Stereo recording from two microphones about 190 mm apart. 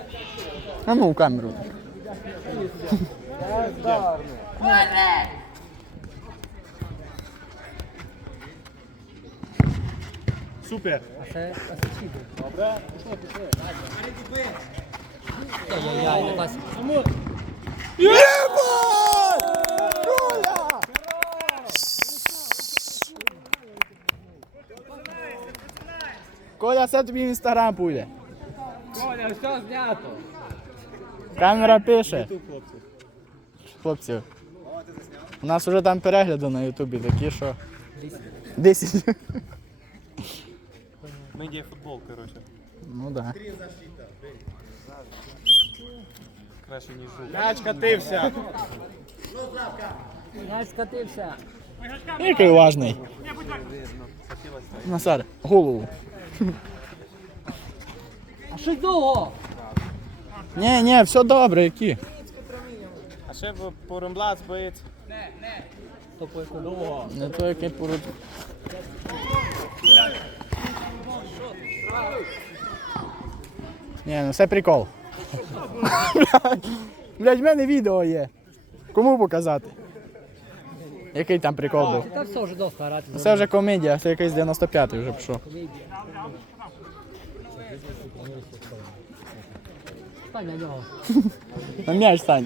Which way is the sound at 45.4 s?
25° left (ahead or behind).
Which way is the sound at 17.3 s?
20° left (ahead or behind).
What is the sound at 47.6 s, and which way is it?
Speech, 35° left (ahead or behind).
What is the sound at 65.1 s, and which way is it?
Speech, 55° left (ahead or behind).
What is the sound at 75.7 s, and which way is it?
Speech, 5° left (ahead or behind).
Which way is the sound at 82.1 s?
45° right (ahead or behind).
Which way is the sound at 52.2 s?
40° right (ahead or behind).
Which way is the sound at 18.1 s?
Centre (ahead or behind).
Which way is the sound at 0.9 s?
10° right (ahead or behind).